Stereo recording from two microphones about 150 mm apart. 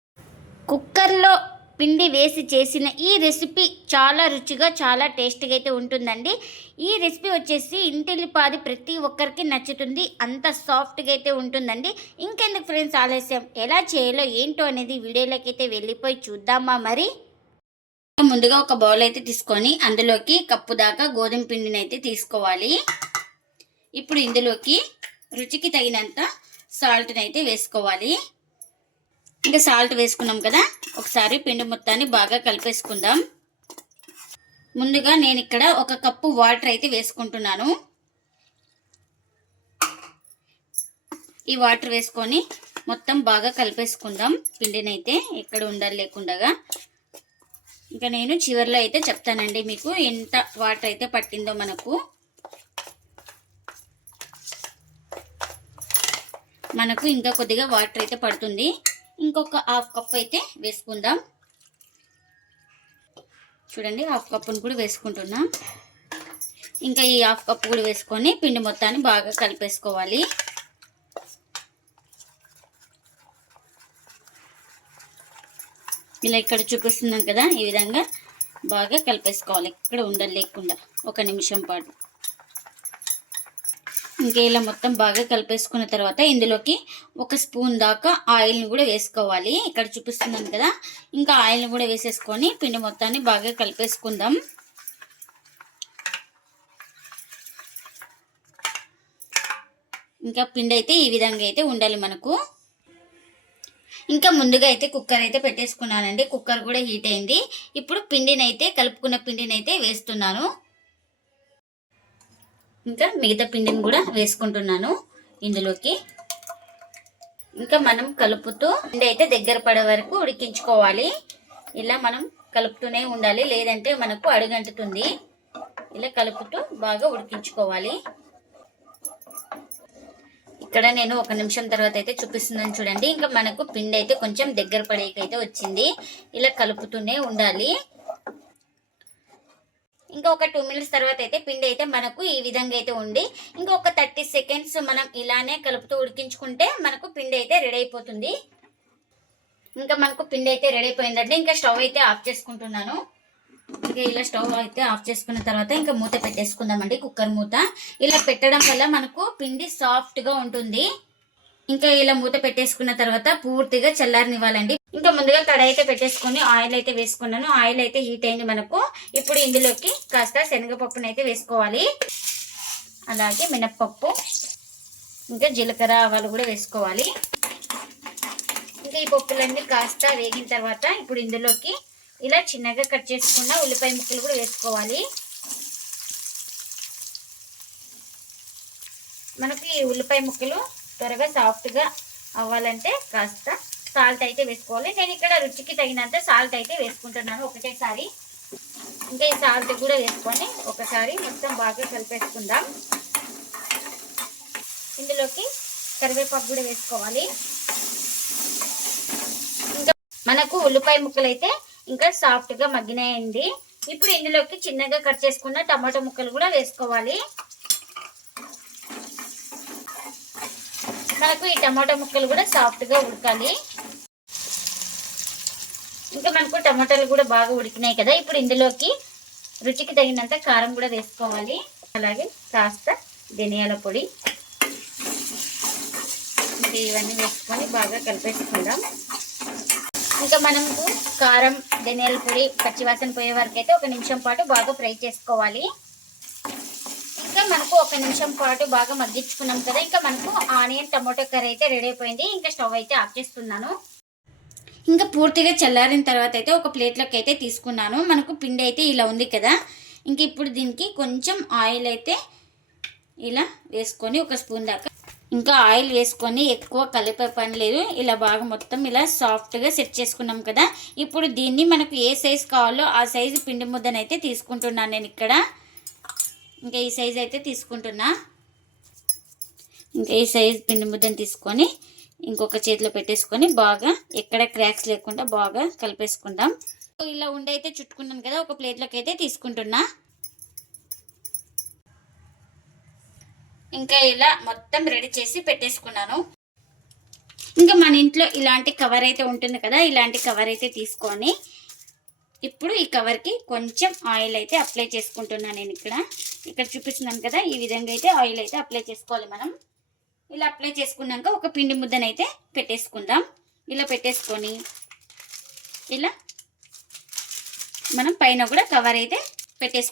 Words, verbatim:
కుక్కర్లో పిండి వేసి చేసిన ఈ రెసిపీ చాలా రుచిగా చాలా టేస్టీగా అయితే ఉంటుందండి. ఈ రెసిపీ వచ్చేసి ఇంటిల్లిపాది ప్రతి ఒక్కరికి నచ్చుతుంది, అంత సాఫ్ట్గా అయితే ఉంటుందండి. ఇంకెందుకు ఫ్రెండ్స్ ఆలస్యం, ఎలా చేయాలో ఏంటో అనేది వీడియోలోకి అయితే వెళ్ళిపోయి చూద్దామా. మరి ముందుగా ఒక బౌల్ అయితే తీసుకొని అందులోకి కప్పు దాకా గోధుమ పిండిని అయితే తీసుకోవాలి. ఇప్పుడు ఇందులోకి రుచికి తగినంత సాల్ట్ని అయితే వేసుకోవాలి. ఇంకా సాల్ట్ వేసుకున్నాం కదా, ఒకసారి పిండి మొత్తాన్ని బాగా కలిపేసుకుందాం. ముందుగా నేను ఇక్కడ ఒక కప్పు వాటర్ అయితే వేసుకుంటున్నాను. ఈ వాటర్ వేసుకొని మొత్తం బాగా కలిపేసుకుందాం పిండిని అయితే, ఎక్కడ ఉండాలి లేకుండా. ఇంకా నేను చివరిలో అయితే చెప్తానండి మీకు ఎంత వాటర్ అయితే పట్టిందో మనకు. మనకు ఇంకా కొద్దిగా వాటర్ అయితే పడుతుంది. ఇంకొక హాఫ్ కప్ అయితే వేసుకుందాం. చూడండి, హాఫ్ కప్పును కూడా వేసుకుంటున్నాం. ఇంకా ఈ హాఫ్ కప్ కూడా వేసుకొని పిండి మొత్తాన్ని బాగా కలిపేసుకోవాలి. ఇలా ఇక్కడ చూపిస్తున్నాం కదా, ఈ విధంగా బాగా కలిపేసుకోవాలి, ఇక్కడ ఉండలు లేకుండా ఒక నిమిషం పాటు. ఇంకా ఇలా మొత్తం బాగా కలిపేసుకున్న తర్వాత ఇందులోకి ఒక స్పూన్ దాకా ఆయిల్ని కూడా వేసుకోవాలి. ఇక్కడ చూపిస్తున్నాను కదా, ఇంకా ఆయిల్ని కూడా వేసేసుకొని పిండి మొత్తాన్ని బాగా కలిపేసుకుందాం. ఇంకా పిండి అయితే ఈ విధంగా అయితే ఉండాలి మనకు. ఇంకా ముందుగా అయితే కుక్కర్ అయితే పెట్టేసుకున్నానండి. కుక్కర్ కూడా హీట్ అయింది. ఇప్పుడు పిండిని అయితే కలుపుకున్న పిండిని అయితే వేస్తున్నాను. ఇంకా మిగతా పిండిని కూడా వేసుకుంటున్నాను ఇందులోకి. ఇంకా మనం కలుపుతూ పిండి అయితే దగ్గర పడే వరకు ఉడికించుకోవాలి. ఇలా మనం కలుపుతూనే ఉండాలి, లేదంటే మనకు అడుగంటుతుంది. ఇలా కలుపుతూ బాగా ఉడికించుకోవాలి. ఇక్కడ నేను ఒక నిమిషం తర్వాత అయితే చూపిస్తున్నాను చూడండి. ఇంకా మనకు పిండి అయితే కొంచెం దగ్గర పడేకైతే వచ్చింది. ఇలా కలుపుతూనే ఉండాలి. ఇంకా ఒక టూ మినిట్స్ తర్వాత అయితే పిండి అయితే మనకు ఈ విధంగా అయితే ఉండి, ఇంకా ఒక థర్టీ సెకండ్స్ మనం ఇలానే కలుపుతూ ఉడికించుకుంటే మనకు పిండి అయితే రెడీ అయిపోతుంది. ఇంకా మనకు పిండి అయితే రెడీ అయిపోయిందంటే ఇంకా స్టవ్ అయితే ఆఫ్ చేసుకుంటున్నాను. ఇంకా ఇలా స్టవ్ అయితే ఆఫ్ చేసుకున్న తర్వాత ఇంకా మూత పెట్టేసుకుందామండి, కుక్కర్ మూత. ఇలా పెట్టడం వల్ల మనకు పిండి సాఫ్ట్గా ఉంటుంది. ఇంకా ఇలా మూత పెట్టేసుకున్న తర్వాత పూర్తిగా చల్లారనివ్వాలండి. ఇంకా ముందుగా కడాయి అయితే పెట్టేసుకొని ఆయిల్ అయితే వేసుకున్నాను. ఆయిల్ అయితే హీట్ అయింది మనకు. ఇప్పుడు ఇందులోకి కాస్త శనగపప్పును అయితే వేసుకోవాలి, అలాగే మినప్పప్పు, ఇంకా జీలకర్ర, ఆవాలు కూడా వేసుకోవాలి. ఇంకా ఈ పప్పులన్నీ కాస్త వేగిన తర్వాత ఇప్పుడు ఇందులోకి ఇలా చిన్నగా కట్ చేసుకున్న ఉల్లిపాయ ముక్కలు కూడా వేసుకోవాలి. మనకి ఈ ఉల్లిపాయ ముక్కలు త్వరగా సాఫ్ట్గా అవ్వాలంటే కాస్త సాల్ట్ అయితే వేసుకోవాలి. నేను ఇక్కడ రుచికి తగినంత సాల్ట్ అయితే వేసుకుంటున్నాను ఒకటేసారి. ఇంకా ఈ సాల్ట్ కూడా వేసుకొని ఒకసారి మొత్తం బాగా కలిపేసుకుందాం. ఇందులోకి కరివేపాకు కూడా వేసుకోవాలి. ఇంకా మనకు ఉల్లిపాయ ముక్కలు అయితే ఇంకా సాఫ్ట్గా మగ్గినాయండి. ఇప్పుడు ఇందులోకి చిన్నగా కట్ చేసుకున్న టమాటో ముక్కలు కూడా వేసుకోవాలి. మనకు ఈ టమాటో ముక్కలు కూడా సాఫ్ట్గా ఉడకాలి. ఇంకా మనకు టమాటాలు కూడా బాగా ఉడికినాయి కదా. ఇప్పుడు ఇందులోకి రుచికి తగినంత కారం కూడా వేసుకోవాలి, అలాగే కాస్త ధనియాల పొడి. ఇంకా ఇవన్నీ వేసుకొని బాగా కలిపేసుకుందాం. ఇంకా మనకు కారం, ధనియాల పొడి పచ్చివాసన పోయే వరకు అయితే ఒక నిమిషం పాటు బాగా ఫ్రై చేసుకోవాలి. ఇంకా మనకు ఒక నిమిషం పాటు బాగా మగ్గించుకున్నాం కదా. ఇంకా మనకు ఆనియన్ టమాటో కర్రీ అయితే రెడీ అయిపోయింది. ఇంకా స్టవ్ అయితే ఆఫ్ చేస్తున్నాను. ఇంకా పూర్తిగా చల్లారిన తర్వాత అయితే ఒక ప్లేట్లోకి అయితే తీసుకున్నాను. మనకు పిండి అయితే ఇలా ఉంది కదా. ఇంక ఇప్పుడు దీనికి కొంచెం ఆయిల్ అయితే ఇలా వేసుకొని ఒక స్పూన్ దాకా ఇంకా ఆయిల్ వేసుకొని ఎక్కువ కలిపే పని లేదు. ఇలా బాగా మొత్తం ఇలా సాఫ్ట్గా సెట్ చేసుకున్నాం కదా. ఇప్పుడు దీన్ని మనకు ఏ సైజు కావాలో ఆ సైజు పిండి ముద్దనైతే తీసుకుంటున్నాను నేను ఇక్కడ. ఇంకా ఈ సైజు అయితే తీసుకుంటున్నా. ఇంకా ఈ సైజు పిండి ముద్దను తీసుకొని ఇంకొక చేతిలో పెట్టేసుకొని బాగా ఎక్కడ క్రాక్స్ లేకుండా బాగా కలిపేసుకుందాం. ఇలా ఉండి అయితే చుట్టుకున్నాను కదా, ఒక ప్లేట్లోకి అయితే తీసుకుంటున్నా. ఇంకా ఇలా మొత్తం రెడీ చేసి పెట్టేసుకున్నాను. ఇంకా మన ఇంట్లో ఇలాంటి కవర్ అయితే ఉంటుంది కదా, ఇలాంటి కవర్ అయితే తీసుకొని ఇప్పుడు ఈ కవర్కి కొంచెం ఆయిల్ అయితే అప్లై చేసుకుంటున్నాను నేను ఇక్కడ. ఇక్కడ చూపిస్తున్నాను కదా, ఈ విధంగా అయితే ఆయిల్ అయితే అప్లై చేసుకోవాలి మనం. ఇలా అప్లై చేసుకున్నాక ఒక పిండి ముద్దనైతే పెట్టేసుకుందాం. ఇలా పెట్టేసుకొని ఇలా మనం పైన కూడా కవర్ అయితే పెట్టేసుకుందాం.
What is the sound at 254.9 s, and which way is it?
Speech, 65° right (ahead or behind).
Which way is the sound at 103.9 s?
50° left (ahead or behind).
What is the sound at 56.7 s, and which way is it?
Speech, 60° right (ahead or behind).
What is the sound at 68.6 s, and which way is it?
Speech, 50° right (ahead or behind).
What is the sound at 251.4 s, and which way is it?
A woman's voice, 30° right (ahead or behind).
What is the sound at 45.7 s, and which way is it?
Speech, 60° right (ahead or behind).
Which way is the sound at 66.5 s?
55° right (ahead or behind).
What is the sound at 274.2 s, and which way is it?
Speech, 40° right (ahead or behind).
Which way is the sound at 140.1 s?
35° right (ahead or behind).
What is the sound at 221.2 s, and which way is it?
Speech, 30° right (ahead or behind).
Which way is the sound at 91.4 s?
50° right (ahead or behind).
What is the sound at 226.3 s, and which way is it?
Speech, 50° right (ahead or behind).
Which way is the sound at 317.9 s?
50° right (ahead or behind).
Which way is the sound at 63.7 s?
65° right (ahead or behind).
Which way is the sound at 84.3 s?
55° right (ahead or behind).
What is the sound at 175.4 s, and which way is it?
Speech, 30° right (ahead or behind).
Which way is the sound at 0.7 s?
20° right (ahead or behind).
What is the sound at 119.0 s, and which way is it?
A woman's voice, 45° right (ahead or behind).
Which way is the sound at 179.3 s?
50° right (ahead or behind).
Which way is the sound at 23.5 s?
70° right (ahead or behind).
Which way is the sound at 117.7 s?
35° right (ahead or behind).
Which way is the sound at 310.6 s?
60° right (ahead or behind).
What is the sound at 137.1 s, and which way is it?
Speech, 30° right (ahead or behind).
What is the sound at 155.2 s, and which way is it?
Speech, 60° right (ahead or behind).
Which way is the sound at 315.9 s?
45° right (ahead or behind).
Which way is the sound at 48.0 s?
60° right (ahead or behind).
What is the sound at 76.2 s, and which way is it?
Speech, 50° right (ahead or behind).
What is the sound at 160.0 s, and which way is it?
Speech, 40° right (ahead or behind).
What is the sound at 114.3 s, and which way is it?
Speech, 30° right (ahead or behind).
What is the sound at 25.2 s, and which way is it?
A woman's voice, 90° right.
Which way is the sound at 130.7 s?
35° right (ahead or behind).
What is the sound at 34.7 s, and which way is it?
A woman's voice, 50° right (ahead or behind).